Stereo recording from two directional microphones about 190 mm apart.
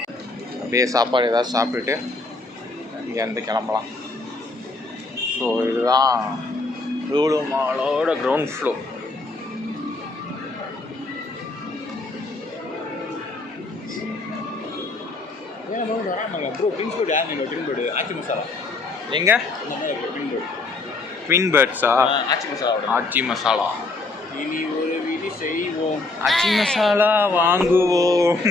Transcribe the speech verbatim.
அப்படியே சாப்பாடு ஏதாவது சாப்பிட்டுட்டு இங்கேருந்து கிளம்பலாம். ஸோ இதுதான் லூலு மாலோட கிரவுண்ட் ஃப்ளோர். ஏன் ப்ரோ ட்வின் பேர்ட் யார் நீங்கள் ட்வின் பேர்டு ஆச்சி மசாலா எங்கே ட்வின் பேர்ட் ட்வின் பேர்ட்ஸா ஆச்சி மசாலா ஆச்சி மசாலா இனி ஒரு வீடு செய்வோம் ஆச்சி மசாலா வாங்குவோம்.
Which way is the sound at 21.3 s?
15° right (ahead or behind).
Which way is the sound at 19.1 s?
15° right (ahead or behind).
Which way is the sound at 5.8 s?
20° right (ahead or behind).